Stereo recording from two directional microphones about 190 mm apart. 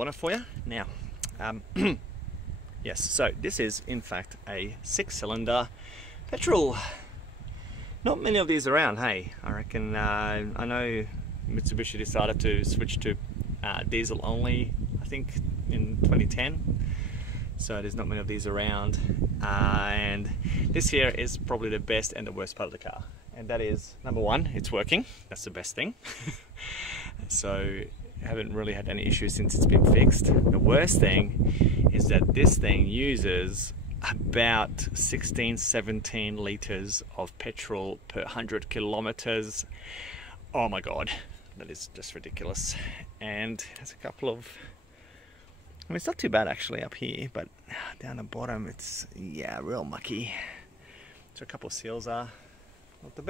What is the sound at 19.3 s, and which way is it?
Speech, 5° right (ahead or behind).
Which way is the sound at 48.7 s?
15° right (ahead or behind).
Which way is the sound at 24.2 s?
5° left (ahead or behind).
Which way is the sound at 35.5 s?
5° right (ahead or behind).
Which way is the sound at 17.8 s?
15° right (ahead or behind).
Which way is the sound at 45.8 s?
5° right (ahead or behind).